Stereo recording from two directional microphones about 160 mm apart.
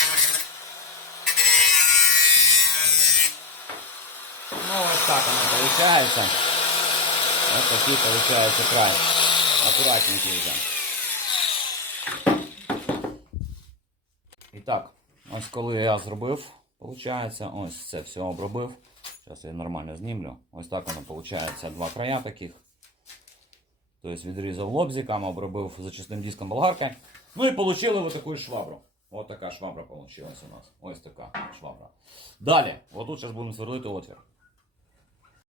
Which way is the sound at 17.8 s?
30° right (ahead or behind).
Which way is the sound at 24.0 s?
35° right (ahead or behind).